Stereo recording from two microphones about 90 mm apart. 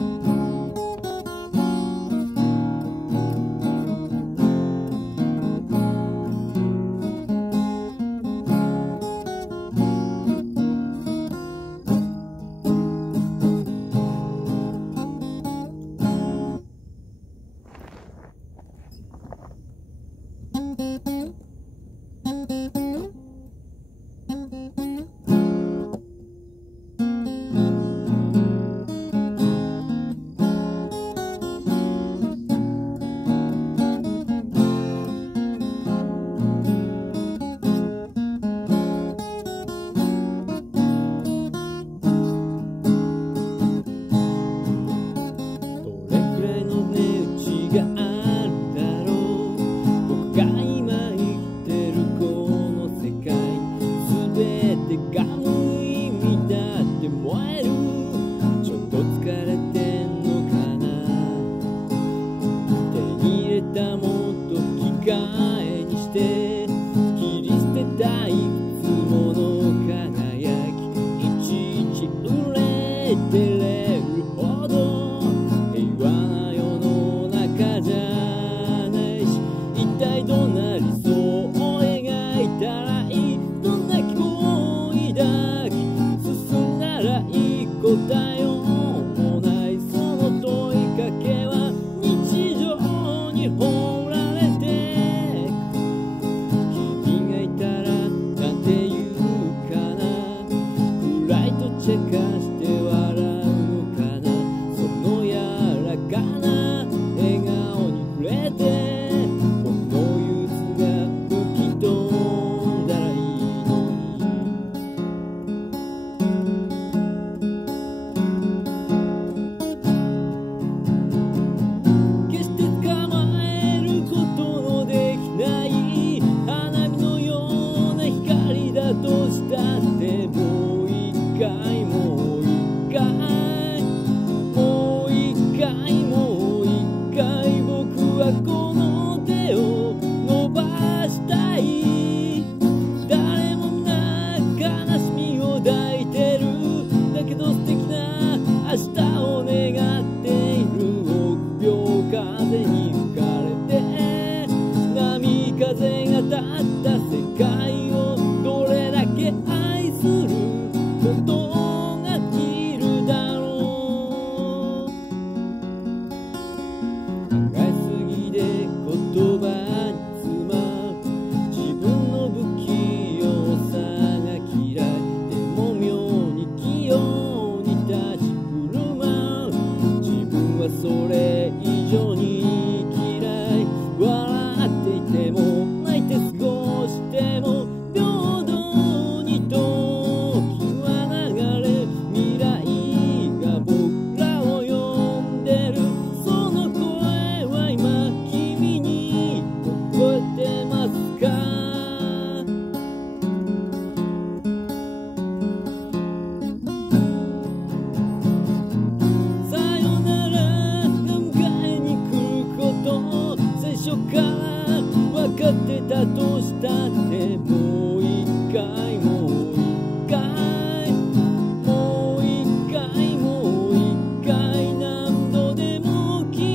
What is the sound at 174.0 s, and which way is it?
Music, 20° left (ahead or behind).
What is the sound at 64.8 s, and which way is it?
Music, 15° left (ahead or behind).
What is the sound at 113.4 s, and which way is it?
Music, 40° left (ahead or behind).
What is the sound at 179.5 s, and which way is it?
Music, 45° left (ahead or behind).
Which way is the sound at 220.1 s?
20° left (ahead or behind).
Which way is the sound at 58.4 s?
40° left (ahead or behind).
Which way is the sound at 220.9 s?
45° left (ahead or behind).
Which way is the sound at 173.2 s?
40° left (ahead or behind).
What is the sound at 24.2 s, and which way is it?
Music, 45° left (ahead or behind).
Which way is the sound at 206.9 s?
45° left (ahead or behind).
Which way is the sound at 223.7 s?
15° left (ahead or behind).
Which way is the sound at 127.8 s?
20° left (ahead or behind).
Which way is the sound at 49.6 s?
40° left (ahead or behind).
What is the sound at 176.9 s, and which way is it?
Music, 35° left (ahead or behind).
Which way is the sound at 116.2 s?
50° left (ahead or behind).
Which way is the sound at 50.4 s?
25° left (ahead or behind).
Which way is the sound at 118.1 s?
45° left (ahead or behind).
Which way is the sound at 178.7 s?
25° left (ahead or behind).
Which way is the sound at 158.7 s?
20° left (ahead or behind).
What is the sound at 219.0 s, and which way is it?
Music, 45° left (ahead or behind).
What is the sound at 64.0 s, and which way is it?
Music, 40° left (ahead or behind).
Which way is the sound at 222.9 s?
30° left (ahead or behind).